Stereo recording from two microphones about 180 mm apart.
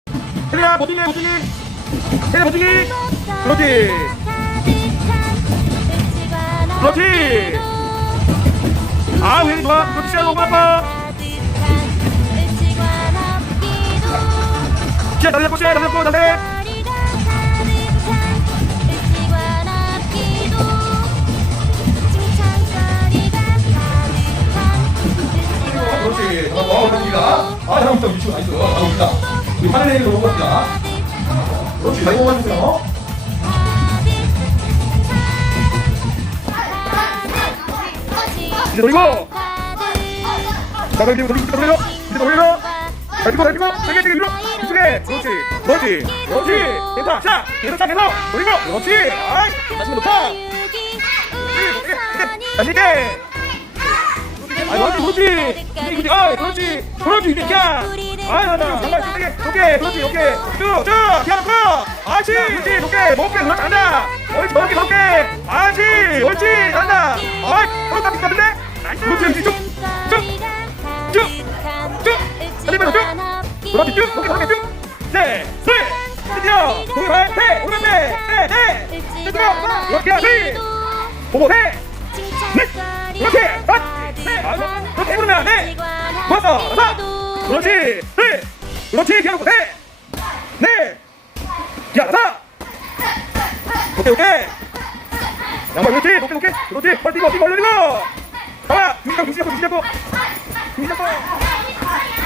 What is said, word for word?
혜리야 버티기 버티기 혜리야 버티기 그렇지 그렇지 아 혜리 좋아 그렇지 시야 너무 아파 시야 날려고 시야 날려고 날려 그렇지 어 그렇습니다 아 잘못했다 미치고 나이스 잘못했다 우리 하늘의 힘으로 먹었습니다 그렇지 잘 먹어주세요 이제 돌리고 자 그럼 돌리고 돌리고 이제 돌리고 잘 뛰고 잘 뛰고 세게 세게 밀어 이쪽에 그렇지 그렇지 그렇지 됐다 자 계속 자 계속 돌리고 그렇지 아이 자신감 높아 그렇지 자신있게 아이 그렇지 그렇지 그렇지 아이 그렇지 그렇지 이제 야 아이 맞아 정말 세게 오케이 그렇지 오케이 쭉쭉 기어놓고 아이씨 그렇지 오케이 먹게 그렇지 간다 옳지 먹게 먹게 아이씨 옳지 간다 아이 그렇다 비슷한데 나이스 그렇지 쭉쭉쭉쭉 살리면서 쭉 그렇지 쭉 먹게 먹게 쭉네 둘 드디어 동이 발 대 오른발 네네 드디어 이렇게 하지 보고 네 이렇게 네 그렇게 해보면 네 좋았어 하나 그렇지 네 그렇지 기어놓고 네네 야 하나 오케이 오케이 양발 그렇지 오케이 오케이 그렇지 빨리 뛰고 뛰고 올리고 가봐 중지하고 중지하고 중지하고 중지하고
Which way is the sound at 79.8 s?
Centre (ahead or behind).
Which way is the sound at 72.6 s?
Centre (ahead or behind).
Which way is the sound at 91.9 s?
10° left (ahead or behind).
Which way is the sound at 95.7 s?
10° left (ahead or behind).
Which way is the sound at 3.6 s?
20° left (ahead or behind).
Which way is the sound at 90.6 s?
15° left (ahead or behind).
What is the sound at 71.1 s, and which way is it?
Speech, 5° left (ahead or behind).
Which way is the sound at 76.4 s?
15° left (ahead or behind).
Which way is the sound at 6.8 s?
5° left (ahead or behind).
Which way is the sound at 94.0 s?
15° left (ahead or behind).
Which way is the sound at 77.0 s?
15° left (ahead or behind).